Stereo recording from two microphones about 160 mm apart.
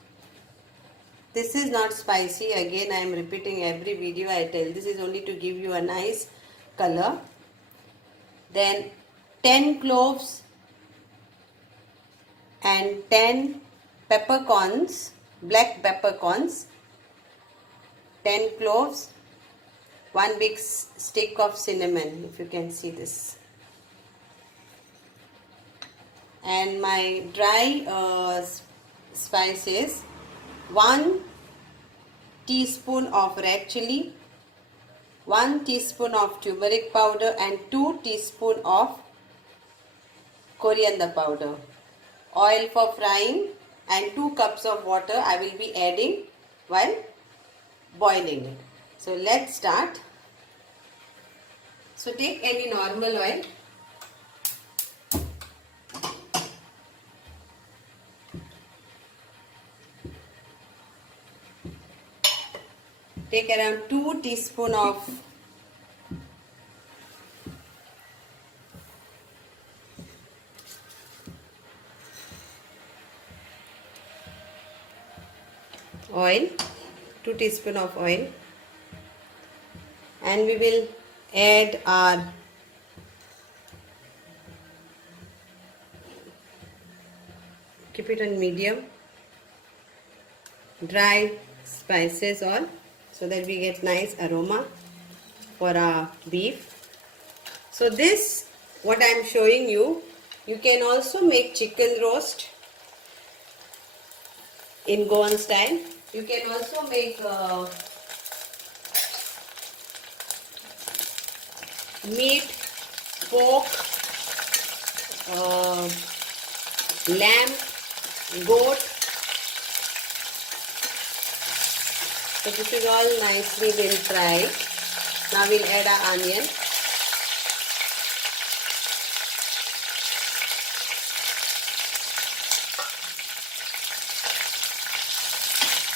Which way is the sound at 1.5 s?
20° right (ahead or behind).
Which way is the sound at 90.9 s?
55° right (ahead or behind).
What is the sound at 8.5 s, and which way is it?
A woman's voice, 25° right (ahead or behind).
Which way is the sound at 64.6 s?
30° right (ahead or behind).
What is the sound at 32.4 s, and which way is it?
A woman's voice, 30° right (ahead or behind).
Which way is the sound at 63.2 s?
55° right (ahead or behind).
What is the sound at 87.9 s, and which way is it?
A woman's voice, 70° right (ahead or behind).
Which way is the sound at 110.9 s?
5° right (ahead or behind).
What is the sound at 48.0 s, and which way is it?
A woman's voice, 25° right (ahead or behind).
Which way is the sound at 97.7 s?
60° right (ahead or behind).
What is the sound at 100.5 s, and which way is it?
Speech, 30° right (ahead or behind).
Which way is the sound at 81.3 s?
30° right (ahead or behind).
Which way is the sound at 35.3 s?
30° right (ahead or behind).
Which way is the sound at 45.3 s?
30° right (ahead or behind).